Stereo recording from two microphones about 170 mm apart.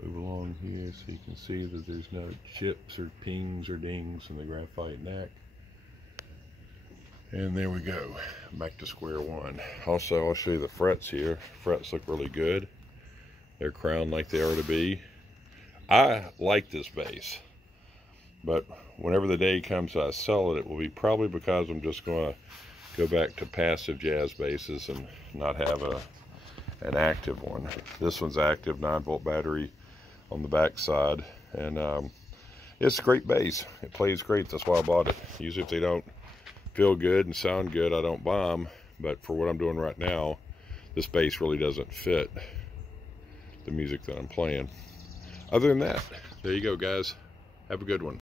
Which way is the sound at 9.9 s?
20° left (ahead or behind).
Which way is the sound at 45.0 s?
20° left (ahead or behind).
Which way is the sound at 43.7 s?
5° left (ahead or behind).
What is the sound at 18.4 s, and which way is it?
Speech, centre (ahead or behind).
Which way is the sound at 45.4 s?
5° left (ahead or behind).